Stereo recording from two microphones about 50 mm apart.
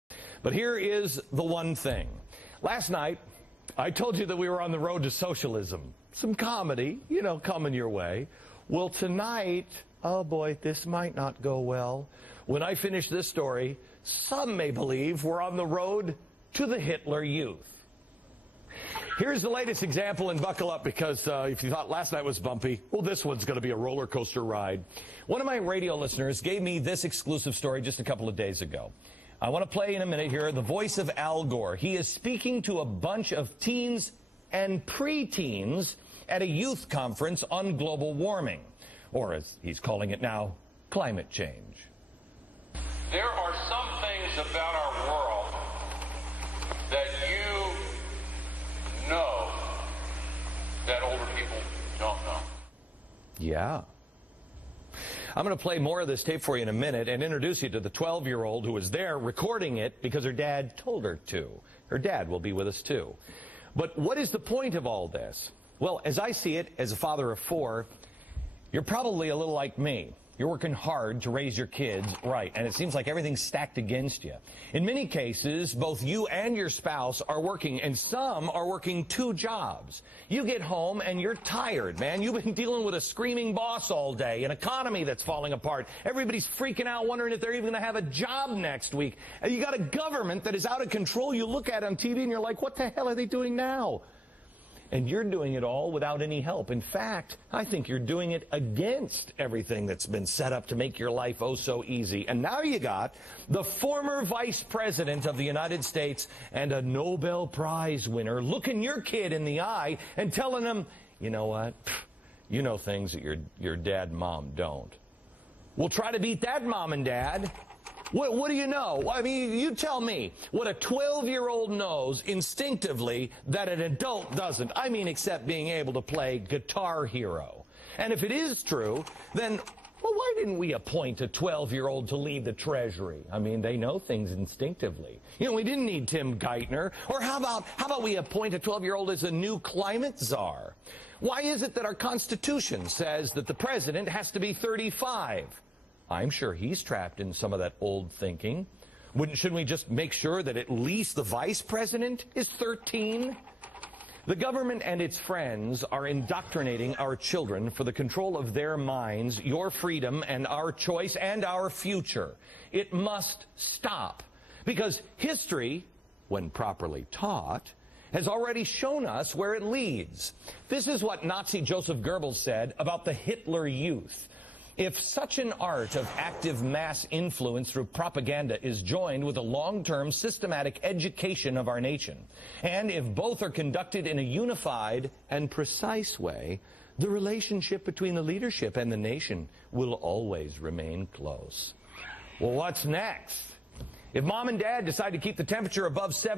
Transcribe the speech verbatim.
But here is the one thing. Last night, I told you that we were on the road to socialism. Some comedy, you know, coming your way. Well, tonight, oh boy, this might not go well. When I finish this story, some may believe we're on the road to the Hitler Youth. Here's the latest example, and buckle up, because uh, if you thought last night was bumpy, well, this one's going to be a roller coaster ride. One of my radio listeners gave me this exclusive story just a couple of days ago. I want to play in a minute here the voice of Al Gore. He is speaking to a bunch of teens and preteens at a youth conference on global warming, or as he's calling it now, climate change. There are some things about our world that you know that older people don't know. Yeah. I'm going to play more of this tape for you in a minute and introduce you to the twelve-year-old who was there recording it because her dad told her to. Her dad will be with us, too. But what is the point of all this? Well, as I see it, as a father of four, you're probably a little like me. You're working hard to raise your kids right, and it seems like everything's stacked against you. In many cases, both you and your spouse are working, and some are working two jobs. You get home and you're tired, man. You've been dealing with a screaming boss all day, an economy that's falling apart. Everybody's freaking out, wondering if they're even going to have a job next week. And you got a government that is out of control. You look at it on T V and you're like, what the hell are they doing now? And you're doing it all without any help. In fact, I think you're doing it against everything that's been set up to make your life oh so easy. And now you got the former vice president of the United States and a Nobel Prize winner looking your kid in the eye and telling them, you know what, you know things that your, your dad and mom don't. We'll try to beat that, mom and dad. What, what do you know? I mean, you tell me what a twelve-year-old knows instinctively that an adult doesn't. I mean, except being able to play Guitar Hero. And if it is true, then, well, why didn't we appoint a twelve-year-old to lead the Treasury? I mean, they know things instinctively. You know, we didn't need Tim Geithner. Or how about, how about we appoint a twelve-year-old as a new climate czar? Why is it that our Constitution says that the president has to be thirty-five? I'm sure he's trapped in some of that old thinking. Wouldn't, shouldn't we just make sure that at least the vice president is thirteen? The government and its friends are indoctrinating our children for the control of their minds, your freedom, and our choice, and our future. It must stop. Because history, when properly taught, has already shown us where it leads. This is what Nazi Joseph Goebbels said about the Hitler Youth. If such an art of active mass influence through propaganda is joined with a long-term systematic education of our nation, and if both are conducted in a unified and precise way, the relationship between the leadership and the nation will always remain close. Well, what's next? If mom and dad decide to keep the temperature above seven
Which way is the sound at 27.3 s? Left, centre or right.
Right.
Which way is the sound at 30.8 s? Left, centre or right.
Centre.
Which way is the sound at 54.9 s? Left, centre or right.
Right.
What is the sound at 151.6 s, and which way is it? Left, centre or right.
Speech, right.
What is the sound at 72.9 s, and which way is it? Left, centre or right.
Speech, centre.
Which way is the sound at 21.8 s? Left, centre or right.
Right.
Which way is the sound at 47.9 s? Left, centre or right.
Right.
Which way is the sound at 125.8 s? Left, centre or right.
Right.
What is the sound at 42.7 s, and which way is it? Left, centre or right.
Music, right.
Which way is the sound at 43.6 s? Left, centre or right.
Right.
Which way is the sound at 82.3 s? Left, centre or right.
Right.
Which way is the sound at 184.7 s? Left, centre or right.
Centre.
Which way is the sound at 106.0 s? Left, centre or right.
Right.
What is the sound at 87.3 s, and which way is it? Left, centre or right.
A man's voice, right.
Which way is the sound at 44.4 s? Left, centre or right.
Centre.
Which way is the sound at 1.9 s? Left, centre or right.
Right.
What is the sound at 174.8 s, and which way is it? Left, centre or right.
A man's voice, right.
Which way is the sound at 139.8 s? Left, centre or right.
Centre.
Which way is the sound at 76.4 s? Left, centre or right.
Right.